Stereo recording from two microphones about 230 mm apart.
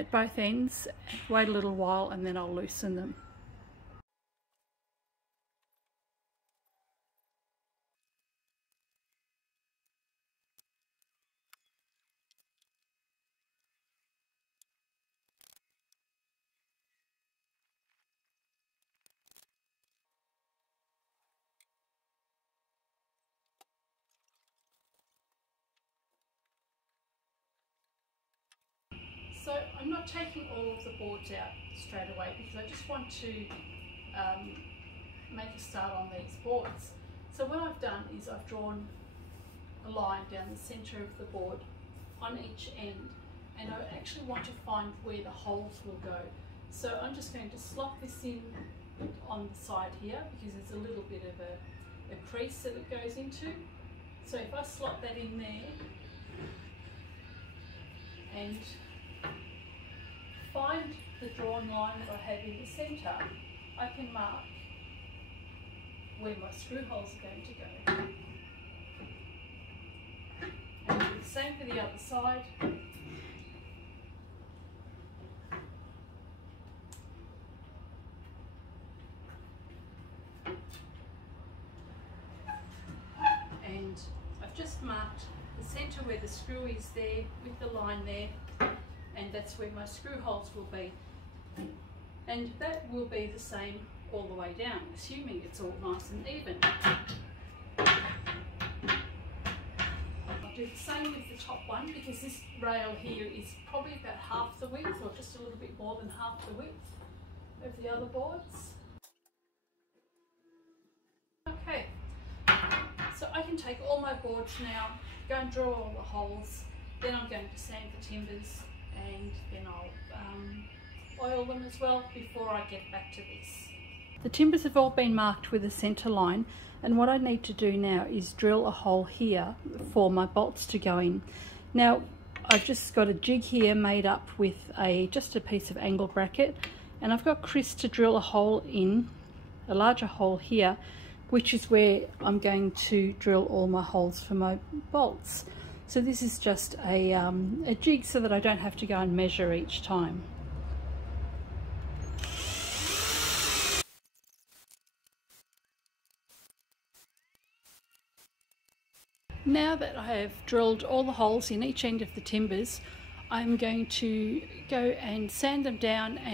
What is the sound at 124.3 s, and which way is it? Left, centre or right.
Speech, centre.